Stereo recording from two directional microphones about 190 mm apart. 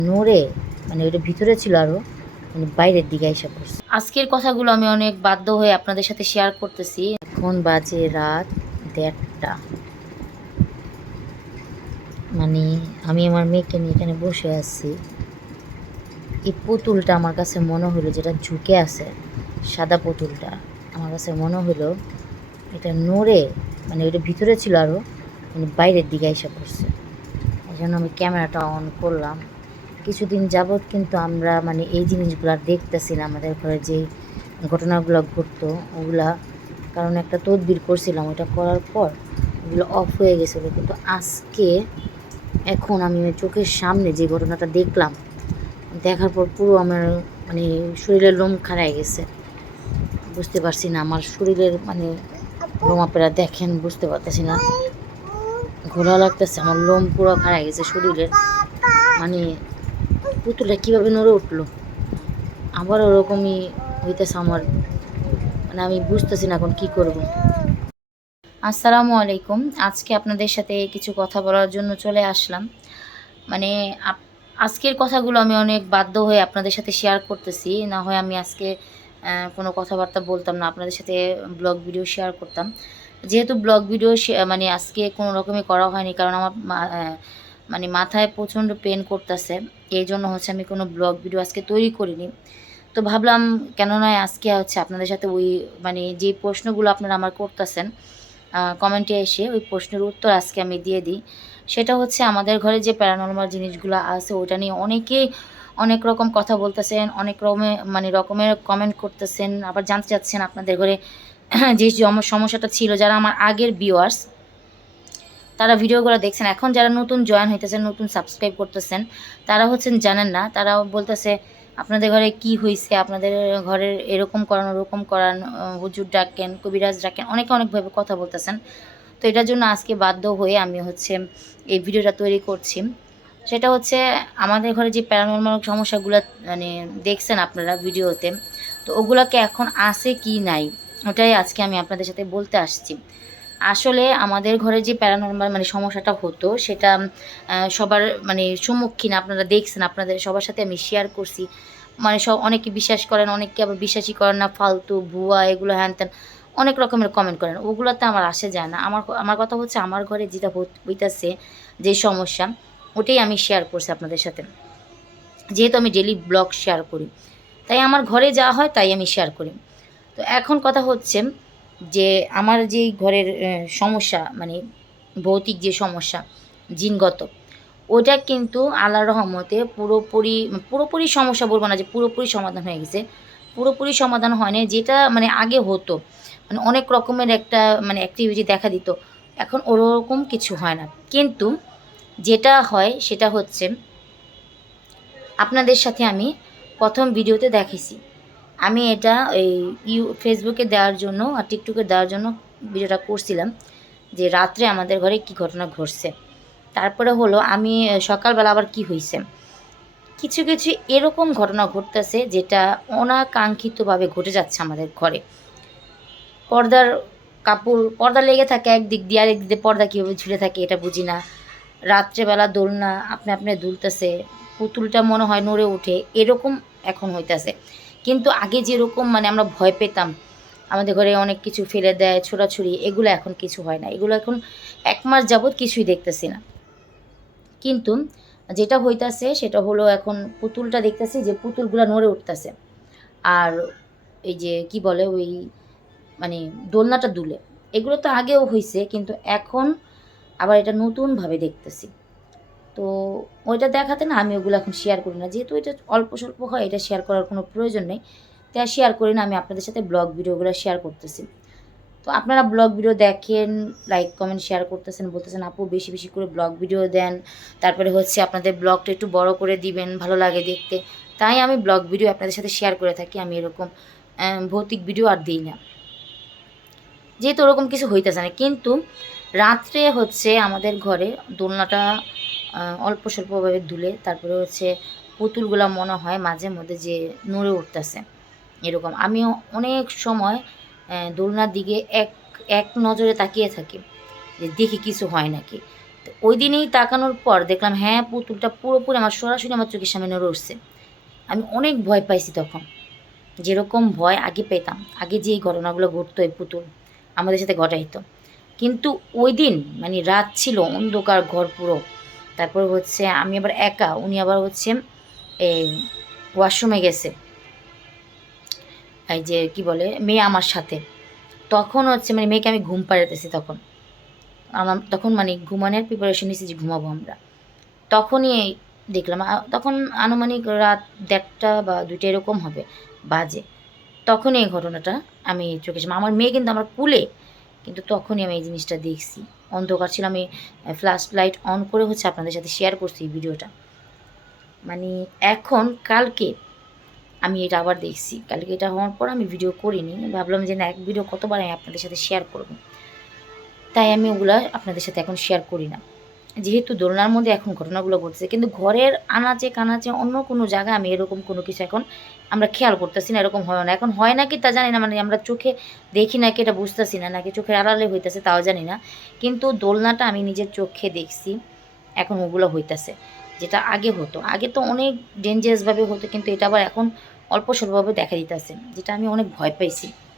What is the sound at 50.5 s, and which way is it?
A woman's voice, 5° left (ahead or behind).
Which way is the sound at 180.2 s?
5° left (ahead or behind).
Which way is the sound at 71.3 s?
5° left (ahead or behind).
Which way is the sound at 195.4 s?
5° left (ahead or behind).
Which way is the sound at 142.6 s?
10° left (ahead or behind).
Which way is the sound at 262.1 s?
5° left (ahead or behind).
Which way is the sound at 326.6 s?
15° right (ahead or behind).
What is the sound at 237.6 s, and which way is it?
Speech, centre (ahead or behind).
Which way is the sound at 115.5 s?
5° left (ahead or behind).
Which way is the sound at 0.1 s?
15° left (ahead or behind).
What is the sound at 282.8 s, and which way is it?
Speech, 5° left (ahead or behind).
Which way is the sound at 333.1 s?
10° left (ahead or behind).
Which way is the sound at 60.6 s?
Centre (ahead or behind).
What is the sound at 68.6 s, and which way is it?
A woman's voice, 5° left (ahead or behind).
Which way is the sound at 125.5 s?
15° right (ahead or behind).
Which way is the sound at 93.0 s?
10° left (ahead or behind).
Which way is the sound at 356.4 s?
10° left (ahead or behind).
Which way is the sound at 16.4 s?
15° left (ahead or behind).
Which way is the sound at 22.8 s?
20° left (ahead or behind).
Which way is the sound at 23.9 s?
15° left (ahead or behind).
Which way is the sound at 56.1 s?
Centre (ahead or behind).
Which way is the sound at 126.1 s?
5° left (ahead or behind).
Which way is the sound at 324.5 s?
5° left (ahead or behind).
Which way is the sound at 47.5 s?
10° left (ahead or behind).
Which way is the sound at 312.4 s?
5° left (ahead or behind).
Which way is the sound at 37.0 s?
10° left (ahead or behind).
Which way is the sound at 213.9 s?
5° left (ahead or behind).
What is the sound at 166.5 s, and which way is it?
A woman's voice, 5° left (ahead or behind).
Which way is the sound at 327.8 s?
5° left (ahead or behind).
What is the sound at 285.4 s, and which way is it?
A woman's voice, 5° left (ahead or behind).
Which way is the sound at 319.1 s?
5° left (ahead or behind).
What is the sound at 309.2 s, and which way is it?
A woman's voice, 5° left (ahead or behind).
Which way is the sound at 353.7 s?
5° left (ahead or behind).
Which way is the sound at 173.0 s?
10° left (ahead or behind).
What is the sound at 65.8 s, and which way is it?
A woman's voice, 5° left (ahead or behind).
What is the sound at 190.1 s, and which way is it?
Speech, 5° left (ahead or behind).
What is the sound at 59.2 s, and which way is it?
A woman's voice, centre (ahead or behind).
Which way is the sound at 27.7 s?
10° left (ahead or behind).